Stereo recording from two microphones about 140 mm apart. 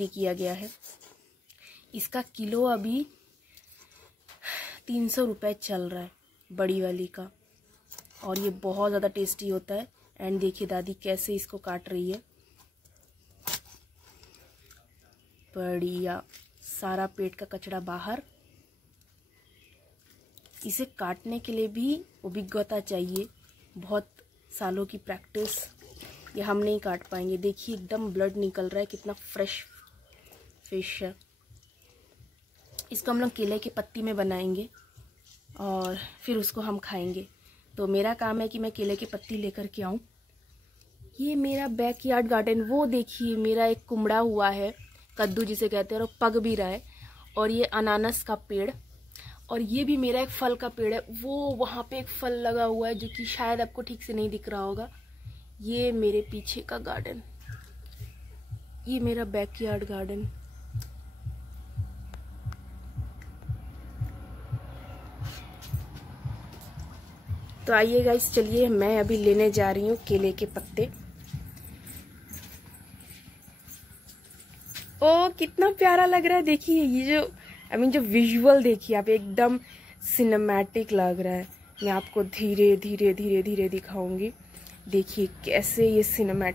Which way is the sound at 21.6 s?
15° right (ahead or behind).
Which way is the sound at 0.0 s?
10° right (ahead or behind).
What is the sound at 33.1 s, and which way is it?
Speech, 15° right (ahead or behind).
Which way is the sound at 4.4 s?
10° right (ahead or behind).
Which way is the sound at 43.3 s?
15° right (ahead or behind).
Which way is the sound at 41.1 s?
15° right (ahead or behind).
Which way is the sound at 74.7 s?
10° right (ahead or behind).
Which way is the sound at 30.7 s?
10° right (ahead or behind).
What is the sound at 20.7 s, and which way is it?
Speech, 10° right (ahead or behind).